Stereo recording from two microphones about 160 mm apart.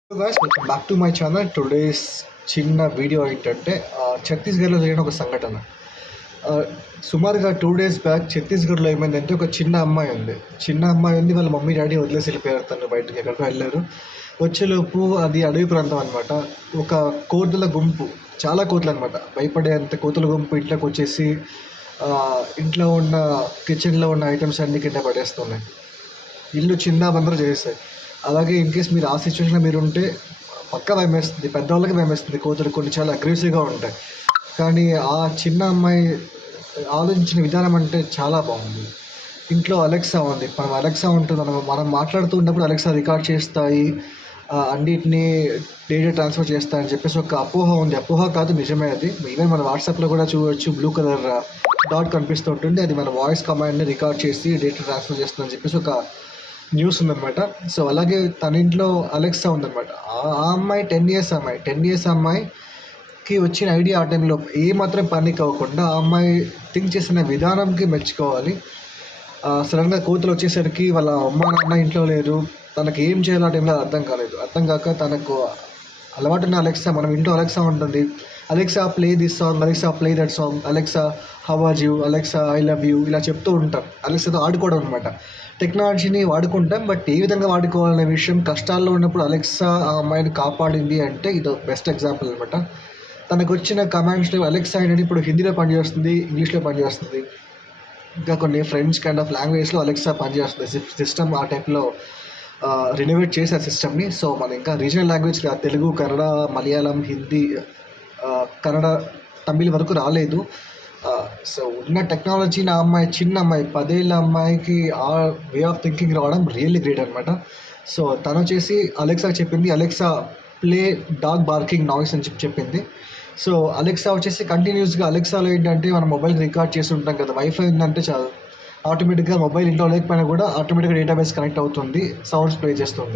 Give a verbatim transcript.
guys, welcome back to my channel. Today's చిన్న video ఏంటంటే ఛత్తీస్గఢ్లో జరిగిన ఒక సంఘటన. సుమారుగా టూ డేస్ బ్యాక్ ఛత్తీస్గఢ్లో ఏమైందంటే ఒక చిన్న అమ్మాయి ఉంది చిన్న అమ్మాయి ఉంది వాళ్ళ మమ్మీ డాడీ వదిలేసి వెళ్ళిపోయారు. తను బయటకు ఎక్కడికో వెళ్ళారు. వచ్చేలోపు అది అడవి ప్రాంతం అనమాట. ఒక కోతుల గుంపు, చాలా కోతులు అనమాట, భయపడేంత కోతుల గుంపు ఇంట్లోకి వచ్చేసి ఇంట్లో ఉన్న కిచెన్లో ఉన్న ఐటమ్స్ అన్నీ కింద పడేస్తున్నాయి. ఇల్లు చిన్న బందరు చేసేస్తాయి. అలాగే ఇన్ కేస్ మీరు ఆ సిచ్యువేషన్లో మీరు ఉంటే పక్కా భయం వేస్తుంది. పెద్దవాళ్ళకి భయం వేస్తుంది. కోతులు కొన్ని చాలా అగ్రెసివ్గా ఉంటాయి. కానీ ఆ చిన్న అమ్మాయి ఆలోచించిన విధానం అంటే చాలా బాగుంది. ఇంట్లో అలెక్సా ఉంది. మనం అలెక్సా ఉంటుంది, మనం మనం మాట్లాడుతూ ఉన్నప్పుడు అలెక్సా రికార్డ్ చేస్తాయి, అన్నిటినీ డేటా ట్రాన్స్ఫర్ చేస్తాయని చెప్పేసి ఒక అపోహ ఉంది. అపోహ కాదు, నిజమే అది. ఈవెన్ మన వాట్సాప్లో కూడా చూడవచ్చు, బ్లూ కలర్ డాట్ కనిపిస్తూ ఉంటుంది. అది మన వాయిస్ కమాండ్ని రికార్డ్ చేసి డేటా ట్రాన్స్ఫర్ చేస్తుందని చెప్పేసి ఒక న్యూస్ ఉందన్నమాట. సో అలాగే తన ఇంట్లో అలెక్సా ఉందన్నమాట. ఆ అమ్మాయి టెన్ ఇయర్స్ అమ్మాయి టెన్ ఇయర్స్ అమ్మాయికి వచ్చిన ఐడియా ఆ టైంలో ఏమాత్రం పానిక్ అవ్వకుండా ఆ అమ్మాయి థింక్ చేసిన విధానంకి మెచ్చుకోవాలి. సడన్గా కోతులు వచ్చేసరికి వాళ్ళ అమ్మ నాన్న ఇంట్లో లేరు. తనకి ఏం చేయాలో ఆ టైంలో అర్థం కాలేదు. అర్థం కాక తనకు అలవాటు ఉన్న అలెక్సా, మనం ఇంట్లో అలెక్సా ఉంటుంది, Alexa play this song, Alexa play that song, Alexa how are you, Alexa I love you, ఇలా చెప్తూ ఉంటాం. అలెక్సాతో ఆడుకోవడం అనమాట. టెక్నాలజీని వాడుకుంటాం, బట్ ఏ విధంగా వాడుకోవాలనే విషయం కష్టాల్లో ఉన్నప్పుడు అలెక్సా ఆ అమ్మాయిని కాపాడింది అంటే ఇది బెస్ట్ ఎగ్జాంపుల్ అనమాట. తనకు వచ్చిన కమాండ్స్లో అలెక్సా అనేది ఇప్పుడు హిందీలో పనిచేస్తుంది, ఇంగ్లీష్లో పనిచేస్తుంది, ఇంకా కొన్ని ఫ్రెంచ్ కైండ్ ఆఫ్ లాంగ్వేజ్లో అలెక్సా పనిచేస్తుంది. సిస్టమ్ ఆ టైప్లో రినోవేట్ చేసే సిస్టమ్ని. సో మన ఇంకా రీజనల్ లాంగ్వేజ్గా తెలుగు, కన్నడ, మలయాళం, హిందీ, కన్నడ, తమిళ్ వరకు రాలేదు. సో ఉన్న టెక్నాలజీని ఆ అమ్మాయి, చిన్న అమ్మాయి, పదేళ్ళ అమ్మాయికి ఆ వే ఆఫ్ థింకింగ్ రావడం రియల్లీ గ్రేట్ అనమాట. సో తను వచ్చేసి అలెక్సా చెప్పింది, Alexa play dog barking noise అని చెప్పి చెప్పింది. సో అలెక్సా వచ్చేసి కంటిన్యూస్గా, అలెక్సాలో ఏంటంటే మనం మొబైల్ రికార్డ్ చేసి ఉంటాం కదా, వైఫై ఉందంటే చాలు, ఆటోమేటిక్గా మొబైల్ ఇంట్లో లేకపోయినా కూడా ఆటోమేటిక్గా డేటాబేస్ కనెక్ట్ అవుతుంది, సౌండ్స్ ప్లే చేస్తుంది.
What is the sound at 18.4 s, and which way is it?
A man's voice, 5° right (ahead or behind).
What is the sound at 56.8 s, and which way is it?
A man's voice, 5° right (ahead or behind).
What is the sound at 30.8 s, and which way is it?
Speech, 5° right (ahead or behind).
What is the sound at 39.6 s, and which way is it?
Speech, 5° right (ahead or behind).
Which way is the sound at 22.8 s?
5° right (ahead or behind).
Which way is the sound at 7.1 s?
5° right (ahead or behind).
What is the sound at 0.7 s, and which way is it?
A man's voice, 5° right (ahead or behind).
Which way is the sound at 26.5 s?
Centre (ahead or behind).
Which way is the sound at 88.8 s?
5° right (ahead or behind).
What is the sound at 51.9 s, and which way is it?
A man's voice, 5° right (ahead or behind).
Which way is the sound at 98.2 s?
Centre (ahead or behind).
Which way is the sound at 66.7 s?
Centre (ahead or behind).